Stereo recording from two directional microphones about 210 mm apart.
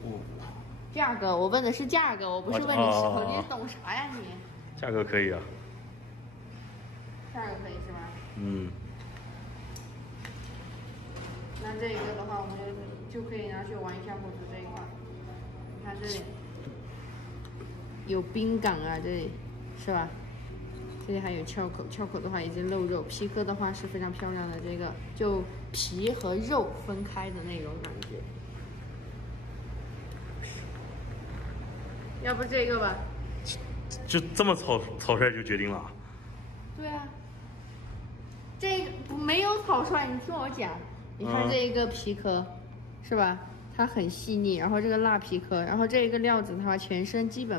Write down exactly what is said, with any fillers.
嗯，价格我问的是价格，我不是问你尺寸，你懂啥呀你？价格可以啊。价格可以是吧？嗯。那这个的话，我们就就可以拿去玩一下虎子这一块。你看这里有冰港啊，这里是吧？这里还有鞘口，鞘口的话已经露肉，皮革的话是非常漂亮的，这个就皮和肉分开的那种感觉。要不这个吧？就这么草草率就决定了？对啊，这个没有草率，你听我讲。你看这一个皮壳，嗯、是吧？它很细腻，然后这个蜡皮壳，然后这一个料子的话，全身基本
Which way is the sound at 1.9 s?
25° left (ahead or behind).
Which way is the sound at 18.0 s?
35° left (ahead or behind).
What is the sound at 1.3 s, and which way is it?
Speech, 15° left (ahead or behind).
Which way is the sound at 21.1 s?
30° left (ahead or behind).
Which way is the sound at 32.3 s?
10° left (ahead or behind).